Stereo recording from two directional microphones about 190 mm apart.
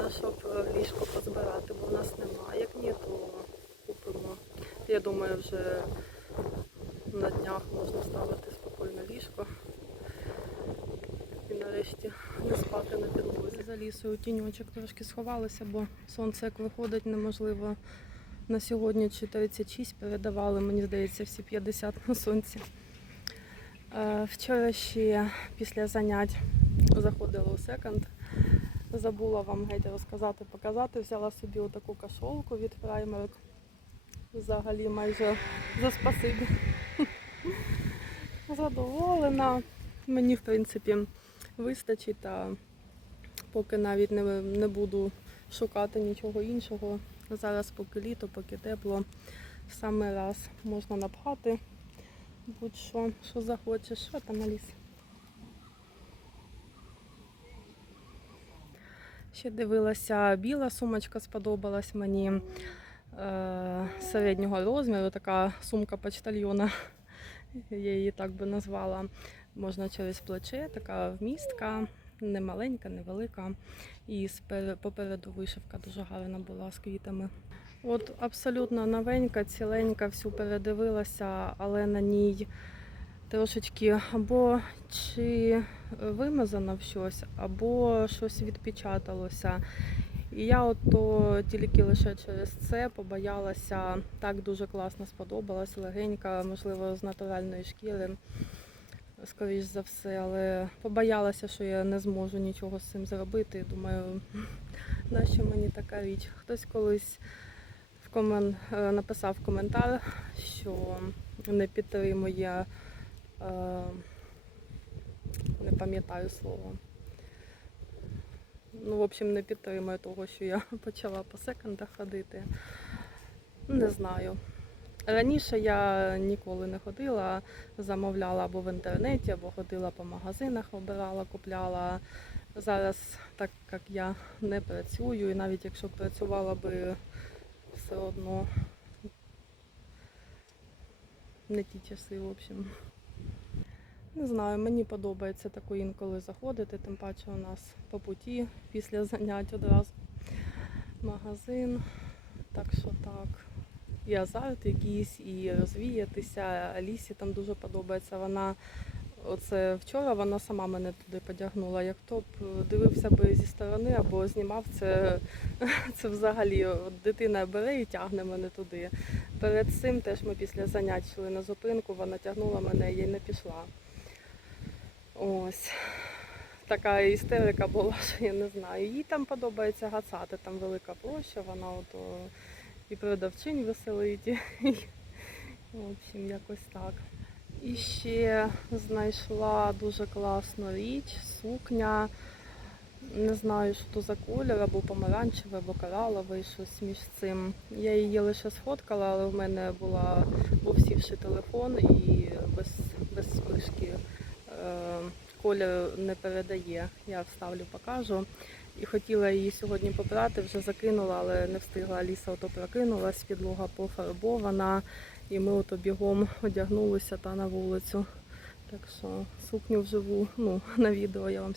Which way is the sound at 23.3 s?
Centre (ahead or behind).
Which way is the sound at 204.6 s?
Centre (ahead or behind).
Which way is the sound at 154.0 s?
Centre (ahead or behind).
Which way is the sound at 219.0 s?
5° left (ahead or behind).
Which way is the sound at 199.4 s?
Centre (ahead or behind).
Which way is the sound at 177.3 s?
Centre (ahead or behind).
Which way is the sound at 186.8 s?
Centre (ahead or behind).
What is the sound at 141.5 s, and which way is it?
Speech, 5° right (ahead or behind).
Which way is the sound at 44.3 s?
5° left (ahead or behind).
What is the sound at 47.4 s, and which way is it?
Speech, centre (ahead or behind).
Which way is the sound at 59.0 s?
Centre (ahead or behind).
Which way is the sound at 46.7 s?
15° left (ahead or behind).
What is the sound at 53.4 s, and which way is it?
Speech, centre (ahead or behind).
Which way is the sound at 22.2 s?
Centre (ahead or behind).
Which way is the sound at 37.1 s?
65° right (ahead or behind).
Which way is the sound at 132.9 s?
Centre (ahead or behind).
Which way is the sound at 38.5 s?
10° left (ahead or behind).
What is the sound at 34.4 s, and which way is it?
Speech, 15° left (ahead or behind).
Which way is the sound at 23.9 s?
Centre (ahead or behind).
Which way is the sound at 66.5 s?
Centre (ahead or behind).